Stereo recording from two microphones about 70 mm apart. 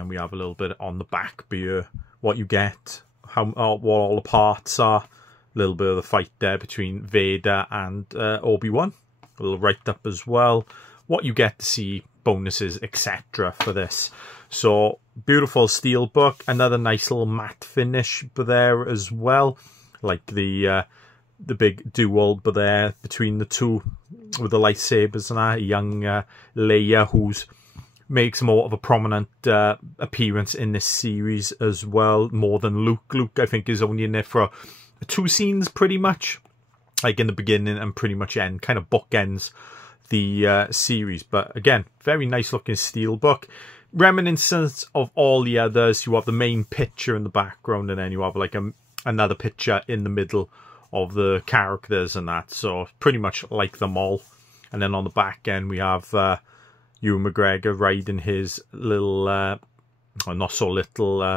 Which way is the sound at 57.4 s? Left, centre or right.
Left.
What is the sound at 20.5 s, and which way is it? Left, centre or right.
Speech, left.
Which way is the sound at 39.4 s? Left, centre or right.
Left.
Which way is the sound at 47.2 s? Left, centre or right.
Left.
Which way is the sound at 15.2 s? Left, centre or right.
Left.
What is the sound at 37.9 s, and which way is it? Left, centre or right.
Speech, centre.